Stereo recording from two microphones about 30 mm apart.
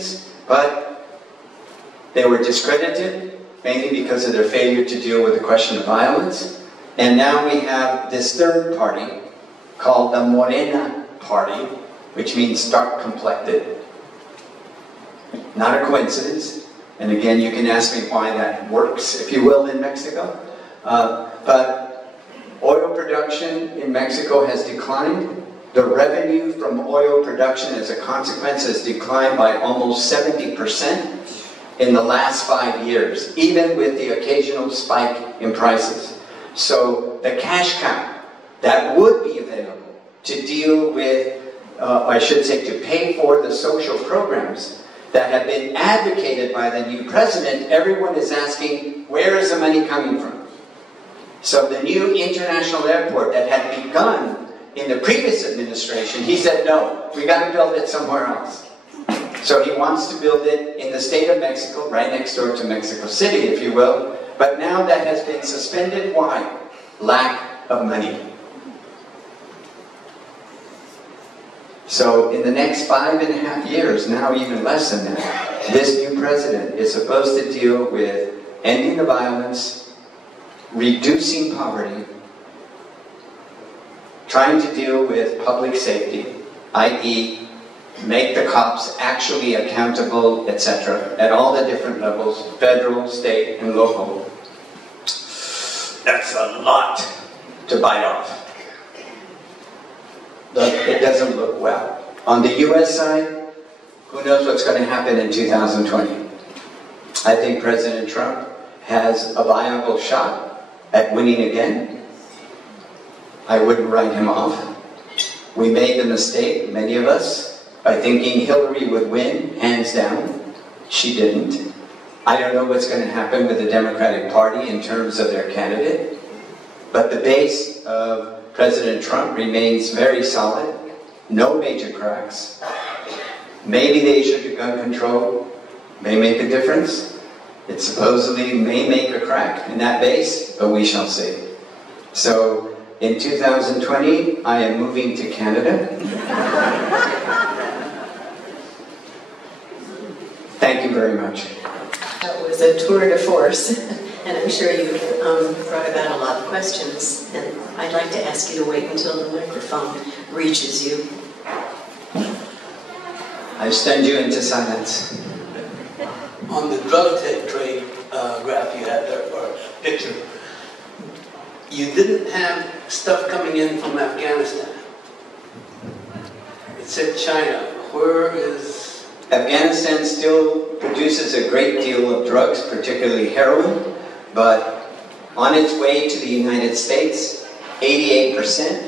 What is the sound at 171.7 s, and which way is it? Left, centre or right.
A man's voice, centre.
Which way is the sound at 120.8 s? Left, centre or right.
Centre.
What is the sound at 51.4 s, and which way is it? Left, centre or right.
A man's voice, centre.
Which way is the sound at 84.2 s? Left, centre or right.
Centre.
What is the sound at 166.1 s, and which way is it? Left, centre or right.
A man's voice, centre.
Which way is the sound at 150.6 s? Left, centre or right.
Centre.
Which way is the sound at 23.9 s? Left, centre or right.
Centre.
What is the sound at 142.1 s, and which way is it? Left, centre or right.
A man's voice, centre.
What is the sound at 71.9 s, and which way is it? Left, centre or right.
Speech, centre.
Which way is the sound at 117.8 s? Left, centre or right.
Centre.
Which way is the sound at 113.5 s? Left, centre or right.
Centre.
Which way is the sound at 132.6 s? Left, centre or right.
Centre.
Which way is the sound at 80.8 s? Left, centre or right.
Centre.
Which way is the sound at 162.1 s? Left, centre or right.
Right.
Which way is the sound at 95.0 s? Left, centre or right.
Centre.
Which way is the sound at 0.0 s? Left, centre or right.
Centre.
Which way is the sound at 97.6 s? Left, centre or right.
Centre.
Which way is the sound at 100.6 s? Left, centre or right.
Centre.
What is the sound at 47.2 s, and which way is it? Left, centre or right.
A man's voice, centre.